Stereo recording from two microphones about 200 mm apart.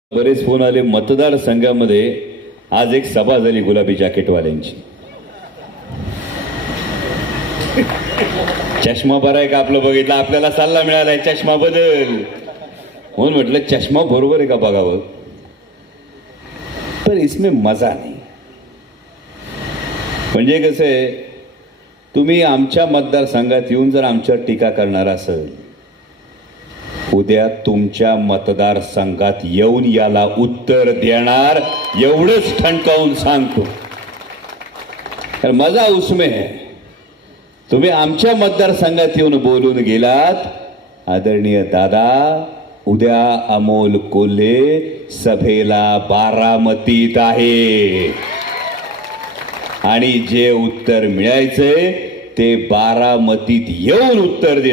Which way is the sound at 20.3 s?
60° right (ahead or behind).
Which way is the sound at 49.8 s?
60° right (ahead or behind).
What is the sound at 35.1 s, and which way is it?
Speech, 60° right (ahead or behind).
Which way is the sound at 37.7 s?
60° right (ahead or behind).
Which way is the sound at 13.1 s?
60° right (ahead or behind).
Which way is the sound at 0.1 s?
60° right (ahead or behind).